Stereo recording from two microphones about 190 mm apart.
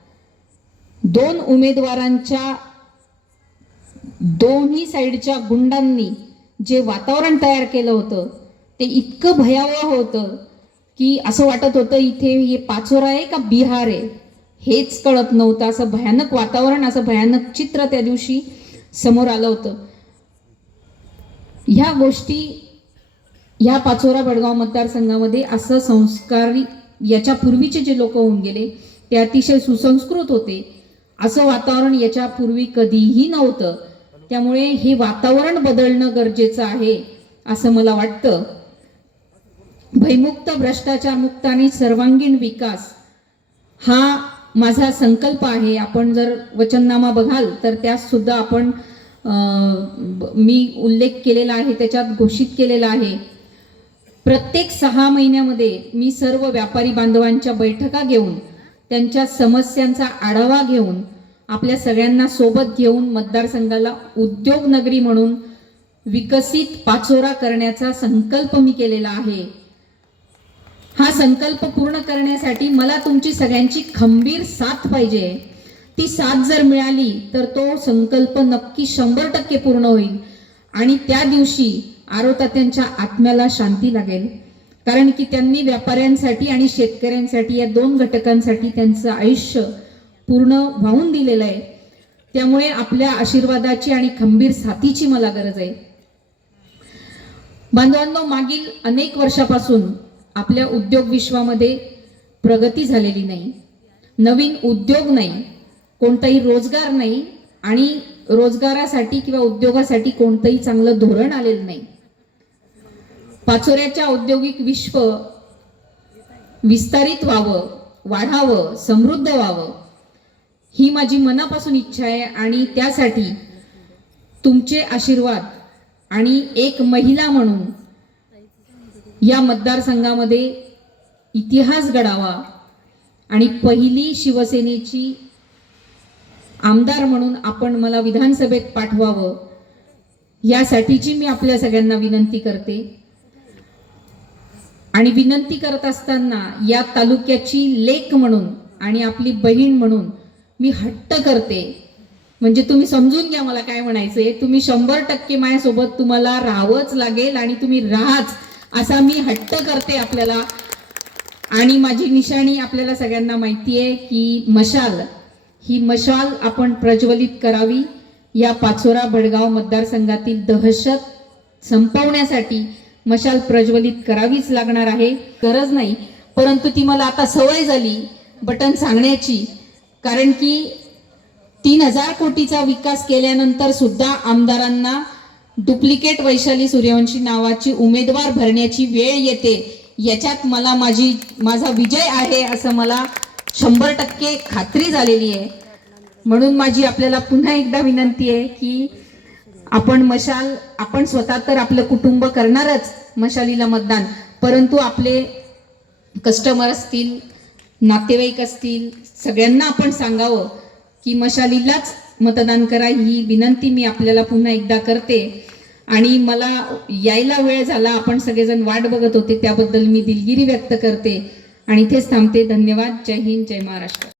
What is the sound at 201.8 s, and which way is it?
A woman's voice, 15° right (ahead or behind).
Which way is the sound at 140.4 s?
70° right (ahead or behind).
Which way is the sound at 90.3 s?
65° right (ahead or behind).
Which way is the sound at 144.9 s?
65° right (ahead or behind).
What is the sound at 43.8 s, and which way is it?
Speech, 70° right (ahead or behind).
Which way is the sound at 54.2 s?
65° right (ahead or behind).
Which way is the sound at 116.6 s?
65° right (ahead or behind).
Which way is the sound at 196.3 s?
5° right (ahead or behind).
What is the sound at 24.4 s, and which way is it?
A woman's voice, 55° right (ahead or behind).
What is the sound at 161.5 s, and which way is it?
A woman's voice, 65° right (ahead or behind).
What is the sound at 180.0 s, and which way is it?
A woman's voice, 20° left (ahead or behind).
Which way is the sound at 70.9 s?
70° right (ahead or behind).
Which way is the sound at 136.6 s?
70° right (ahead or behind).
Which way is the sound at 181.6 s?
20° left (ahead or behind).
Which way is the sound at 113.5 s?
65° right (ahead or behind).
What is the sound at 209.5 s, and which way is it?
Speech, 65° right (ahead or behind).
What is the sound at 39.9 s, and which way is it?
A woman's voice, 65° right (ahead or behind).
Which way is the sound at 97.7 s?
70° right (ahead or behind).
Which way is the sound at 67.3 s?
65° right (ahead or behind).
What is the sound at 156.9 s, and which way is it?
A woman's voice, 65° right (ahead or behind).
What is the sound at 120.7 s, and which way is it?
A woman's voice, 65° right (ahead or behind).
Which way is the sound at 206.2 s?
25° right (ahead or behind).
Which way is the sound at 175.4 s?
15° left (ahead or behind).